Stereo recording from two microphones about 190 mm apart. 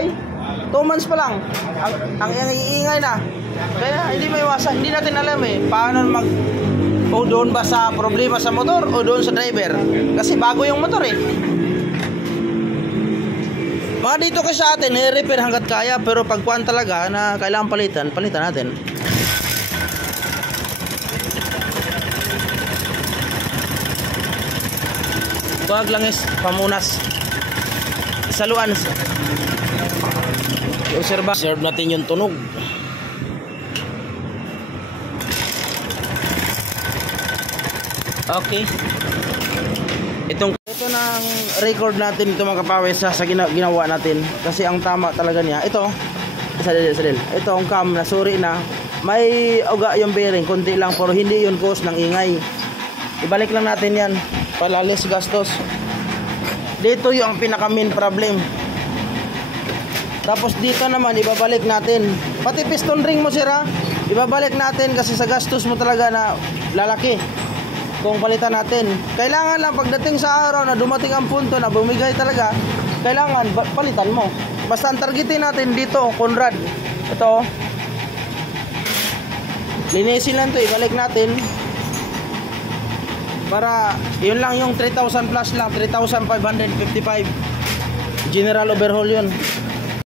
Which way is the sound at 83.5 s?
20° left (ahead or behind).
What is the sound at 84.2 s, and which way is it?
Speech, 10° left (ahead or behind).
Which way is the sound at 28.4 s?
5° left (ahead or behind).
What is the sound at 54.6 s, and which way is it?
A man's voice, 30° left (ahead or behind).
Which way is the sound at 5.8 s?
20° left (ahead or behind).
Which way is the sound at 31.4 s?
35° left (ahead or behind).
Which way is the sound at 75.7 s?
5° left (ahead or behind).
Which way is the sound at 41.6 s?
20° left (ahead or behind).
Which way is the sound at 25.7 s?
25° left (ahead or behind).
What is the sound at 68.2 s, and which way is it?
Speech, 20° left (ahead or behind).